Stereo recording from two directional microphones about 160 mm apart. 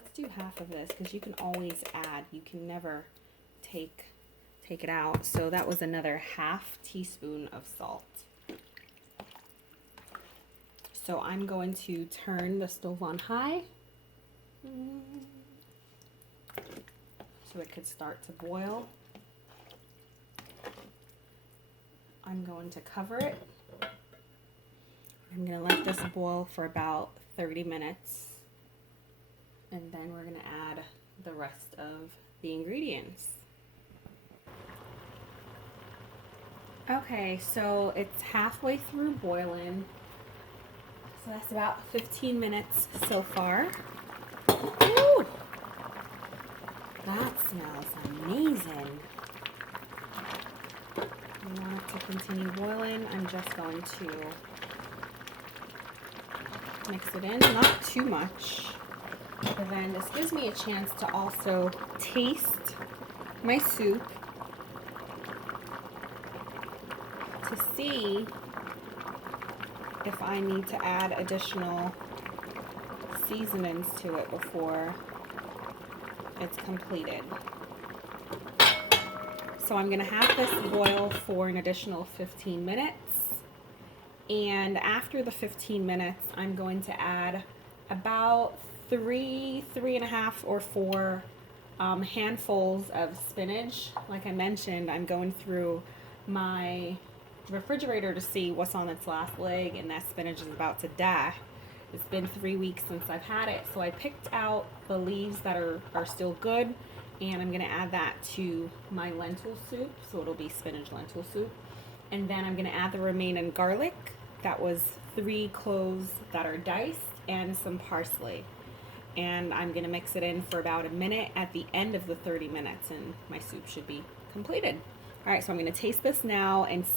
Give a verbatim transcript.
Let's do half of this because you can always add. You can never take take it out. So that was another half teaspoon of salt. So I'm going to turn the stove on high so it could start to boil. I'm going to cover it. I'm going to let this boil for about thirty minutes. And then we're going to add the rest of the ingredients. Okay, so it's halfway through boiling. So that's about fifteen minutes so far. Ooh, that smells amazing. I want it to continue boiling. I'm just going to mix it in, not too much. But then this gives me a chance to also taste my soup to see if I need to add additional seasonings to it before it's completed. So I'm going to have this boil for an additional fifteen minutes. And after the fifteen minutes, I'm going to add about three, three and a half or four um, handfuls of spinach. Like I mentioned, I'm going through my refrigerator to see what's on its last leg, and that spinach is about to die. It's been three weeks since I've had it, so I picked out the leaves that are, are still good, and I'm going to add that to my lentil soup, so it'll be spinach lentil soup. And then I'm going to add the remaining garlic. That was three cloves that are diced and some parsley. And I'm going to mix it in for about a minute at the end of the thirty minutes, and my soup should be completed. All right, so I'm going to taste this now and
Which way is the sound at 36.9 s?
60° right (ahead or behind).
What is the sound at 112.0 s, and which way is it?
A woman's voice, 45° right (ahead or behind).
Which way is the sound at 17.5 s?
35° right (ahead or behind).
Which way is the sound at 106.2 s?
40° right (ahead or behind).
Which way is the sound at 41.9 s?
30° right (ahead or behind).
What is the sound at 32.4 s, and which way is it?
A woman's voice, 45° right (ahead or behind).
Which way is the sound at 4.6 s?
65° right (ahead or behind).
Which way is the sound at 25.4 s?
45° right (ahead or behind).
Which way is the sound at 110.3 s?
45° right (ahead or behind).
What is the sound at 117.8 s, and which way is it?
Speech, 40° right (ahead or behind).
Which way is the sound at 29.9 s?
30° right (ahead or behind).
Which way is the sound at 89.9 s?
40° right (ahead or behind).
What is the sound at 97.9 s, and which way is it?
A woman's voice, 40° right (ahead or behind).